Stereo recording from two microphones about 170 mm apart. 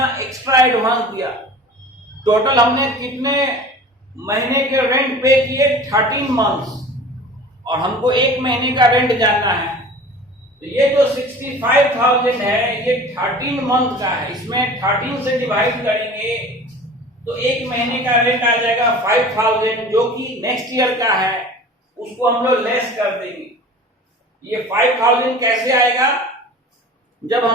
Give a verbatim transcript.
Extra advance दिया। Total हमने कितने महीने के रेंट पे किए? थर्टीन मंथ्स, और हमको एक महीने का रेंट जानना है। तो ये जो सिक्सटी फाइव थाउजेंड है ये थर्टीन मंथ का है, इसमें थर्टीन से डिवाइड करेंगे तो एक महीने का रेंट आ जाएगा फाइव थाउजेंड, जो कि नेक्स्ट ईयर का है, उसको हम लोग लेस कर देंगे। ये फाइव थाउजेंड कैसे आएगा? जब हम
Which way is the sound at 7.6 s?
25° right (ahead or behind).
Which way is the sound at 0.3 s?
20° right (ahead or behind).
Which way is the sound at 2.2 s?
25° right (ahead or behind).